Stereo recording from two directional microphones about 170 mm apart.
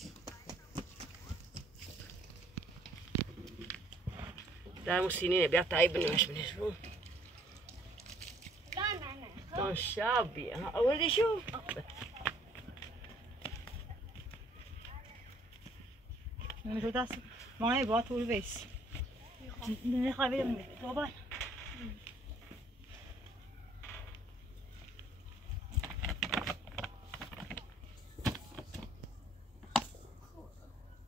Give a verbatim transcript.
ده موسينين بيعتعبني مش بنشوفه. لا لا لا طن شابي اوريدي شوف من جداس ما يبغى طول بس من خايف من طبعا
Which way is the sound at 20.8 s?
Centre (ahead or behind).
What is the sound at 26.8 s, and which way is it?
Typing, 5° left (ahead or behind).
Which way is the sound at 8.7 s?
20° right (ahead or behind).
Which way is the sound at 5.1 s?
10° left (ahead or behind).